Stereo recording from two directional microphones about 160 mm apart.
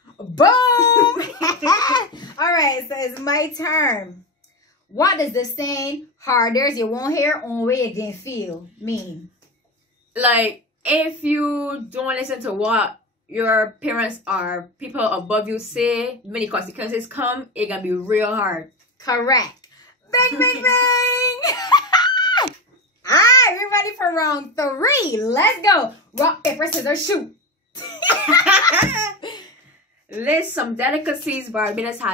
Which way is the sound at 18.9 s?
25° left (ahead or behind).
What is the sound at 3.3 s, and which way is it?
A woman's voice, 20° left (ahead or behind).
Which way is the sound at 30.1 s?
10° right (ahead or behind).